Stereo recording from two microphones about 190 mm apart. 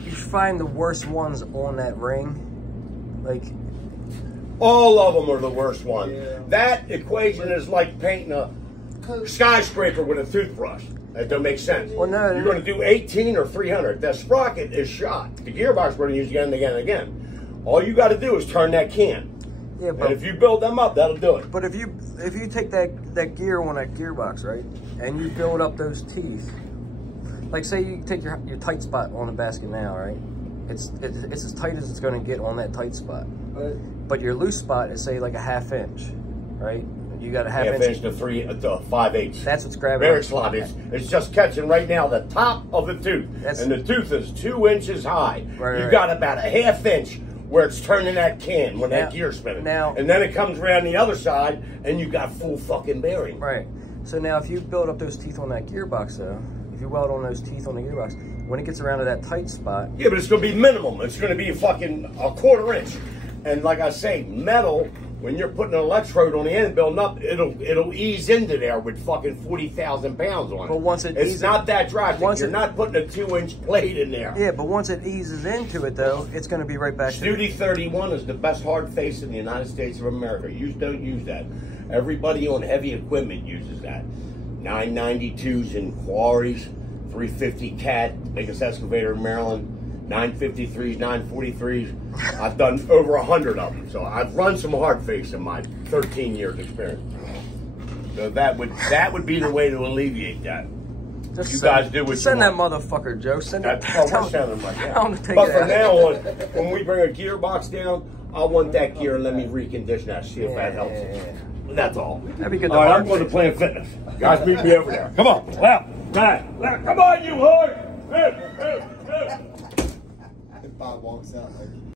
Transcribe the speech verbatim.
You find the worst ones on that ring, like all of them are the worst one. Yeah. That equation is like painting a skyscraper with a toothbrush. That don't make sense. Well, no, you're going to do eighteen or three hundred. That sprocket is shot. The gearbox we're going to use again and again and again. All you got to do is turn that can. Yeah, but and if you build them up, that'll do it. But if you if you take that that gear on that gearbox, right, and you build up those teeth, like say you take your your tight spot on the basket now, right? It's it's, it's as tight as it's going to get on that tight spot. Right. But your loose spot is say like a half inch, right? You got a half, half inch, inch to three to five eighths. That's what's grabbing. Very sloppy. It's, it's just catching right now the top of the tooth, That's, and the tooth is two inches high. Right, you right. got about a half inch where it's turning that can when now, that gear's spinning. Now, and then it comes around the other side, and you got full fucking bearing. Right. So now, if you build up those teeth on that gearbox, though, if you weld on those teeth on the gearbox, when it gets around to that tight spot, yeah, but it's going to be minimum. It's going to be a fucking a quarter inch, and like I say, metal. When you're putting an electrode on the end, building up, it'll it'll ease into there with fucking forty thousand pounds on it. But once it it's eases, not that drastic. You're it, not putting a two inch plate in there. Yeah, but once it eases into it, though, it's going to be right back. Studi thirty-one is the best hard face in the United States of America. You don't use that. Everybody on heavy equipment uses that. nine ninety-twos in quarries, three fifty Cat, biggest excavator in Maryland. nine fifty-threes, nine forty-threes. I've done over a hundred of them. So I've run some hard face in my thirteen years experience. So that would that would be the way to alleviate that. Just you send, guys do what send you that want. Motherfucker, Joe. Send that. Oh, we're sending them right now. But from now on, when we bring a gearbox down, I want that gear and let me recondition that. See if yeah, that helps. Yeah, yeah. That's all. That'd be good. All right, I'm going to Planet Fitness. Guys, meet me over there. Come on, left, right, left. Come on, you horse. Bob walks out like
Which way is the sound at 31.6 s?
20° left (ahead or behind).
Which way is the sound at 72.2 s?
15° left (ahead or behind).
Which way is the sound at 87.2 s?
5° left (ahead or behind).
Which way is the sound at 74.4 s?
15° left (ahead or behind).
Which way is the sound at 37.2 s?
15° left (ahead or behind).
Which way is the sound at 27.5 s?
20° left (ahead or behind).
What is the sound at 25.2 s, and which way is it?
Speech, 10° left (ahead or behind).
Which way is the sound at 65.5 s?
5° left (ahead or behind).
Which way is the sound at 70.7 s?
15° left (ahead or behind).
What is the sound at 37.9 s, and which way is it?
A man's voice, centre (ahead or behind).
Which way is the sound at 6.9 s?
Centre (ahead or behind).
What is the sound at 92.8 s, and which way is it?
Speech, centre (ahead or behind).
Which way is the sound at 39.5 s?
15° left (ahead or behind).